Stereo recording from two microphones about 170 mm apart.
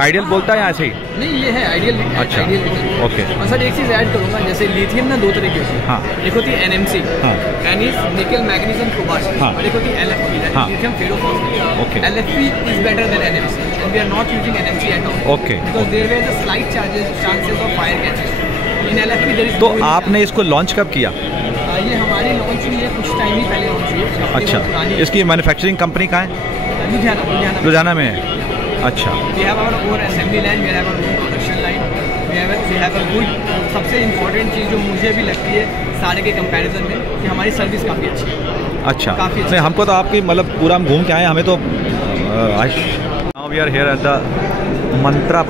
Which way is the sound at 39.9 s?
40° right (ahead or behind).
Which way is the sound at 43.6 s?
10° right (ahead or behind).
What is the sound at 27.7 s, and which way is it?
A man's voice, 15° right (ahead or behind).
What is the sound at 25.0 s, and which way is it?
Speech, 30° right (ahead or behind).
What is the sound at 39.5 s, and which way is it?
Speech, 20° right (ahead or behind).